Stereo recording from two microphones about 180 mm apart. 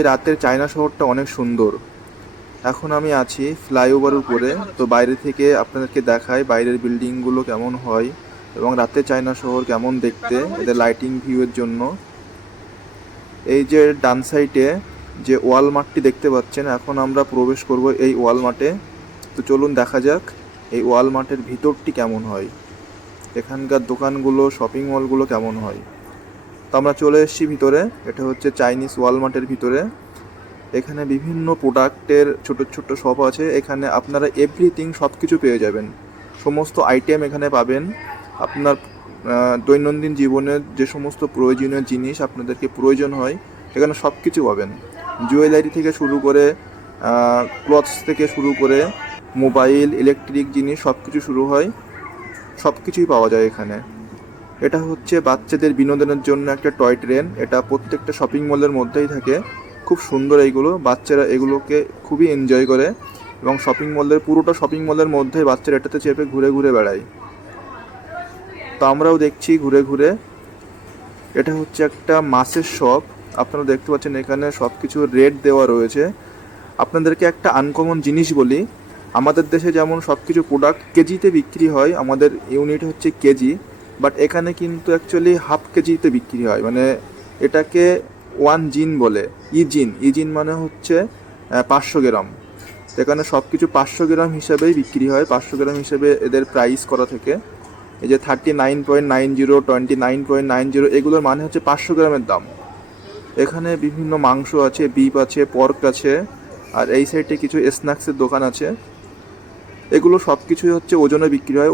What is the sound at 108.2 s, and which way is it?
Speech, 25° left (ahead or behind).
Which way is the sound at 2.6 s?
5° left (ahead or behind).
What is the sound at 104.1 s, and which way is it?
Speech, 20° left (ahead or behind).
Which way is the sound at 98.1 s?
5° left (ahead or behind).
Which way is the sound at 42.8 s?
5° left (ahead or behind).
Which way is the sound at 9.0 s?
5° left (ahead or behind).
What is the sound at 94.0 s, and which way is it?
Speech, 20° left (ahead or behind).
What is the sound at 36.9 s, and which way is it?
Speech, 5° left (ahead or behind).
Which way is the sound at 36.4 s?
15° left (ahead or behind).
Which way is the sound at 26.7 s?
20° left (ahead or behind).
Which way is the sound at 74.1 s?
5° left (ahead or behind).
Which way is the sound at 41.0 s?
25° left (ahead or behind).